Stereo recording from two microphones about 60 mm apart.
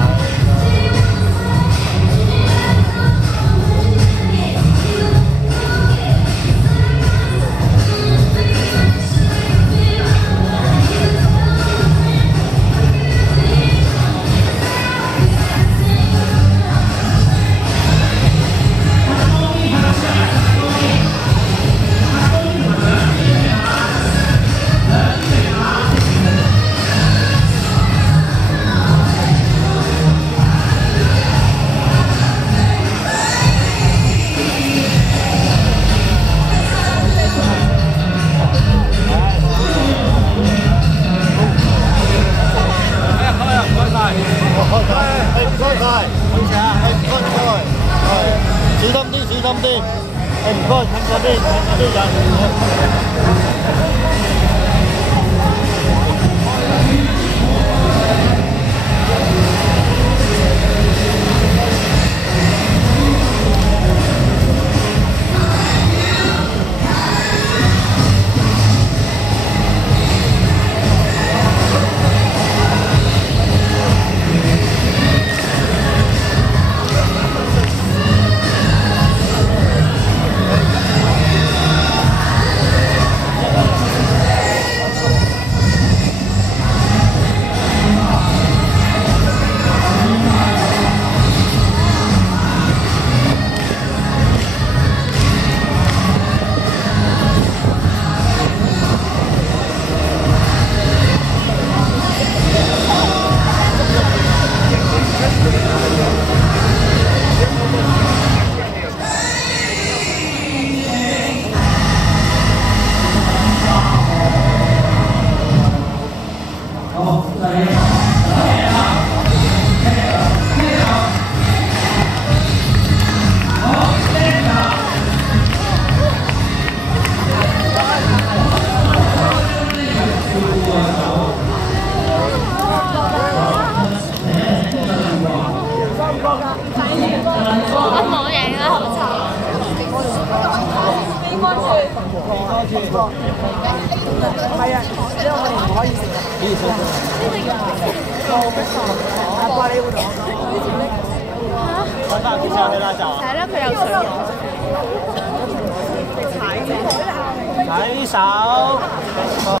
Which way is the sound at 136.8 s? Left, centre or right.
Right.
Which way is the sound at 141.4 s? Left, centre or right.
Right.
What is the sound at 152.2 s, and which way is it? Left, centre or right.
Speech, right.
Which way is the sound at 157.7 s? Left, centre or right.
Right.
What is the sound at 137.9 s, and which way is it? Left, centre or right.
Chatter, centre.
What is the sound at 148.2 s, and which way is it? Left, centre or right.
Speech, right.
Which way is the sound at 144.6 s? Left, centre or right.
Right.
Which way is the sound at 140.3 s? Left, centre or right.
Right.